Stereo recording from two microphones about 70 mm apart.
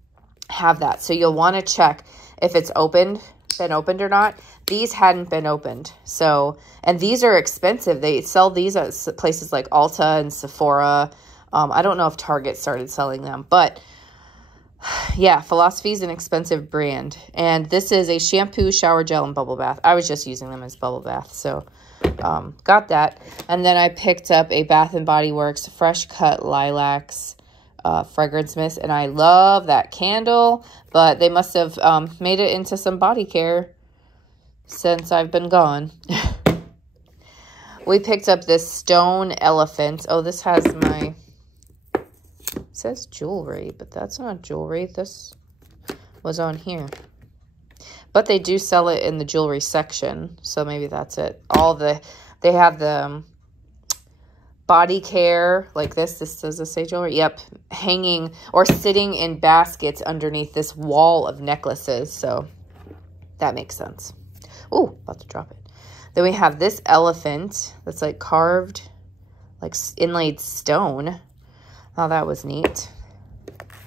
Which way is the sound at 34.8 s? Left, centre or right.
Right.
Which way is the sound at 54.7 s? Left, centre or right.
Right.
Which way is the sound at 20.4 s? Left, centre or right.
Right.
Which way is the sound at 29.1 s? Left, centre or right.
Right.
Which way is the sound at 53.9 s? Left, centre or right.
Right.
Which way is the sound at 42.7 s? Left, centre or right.
Right.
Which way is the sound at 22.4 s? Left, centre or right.
Right.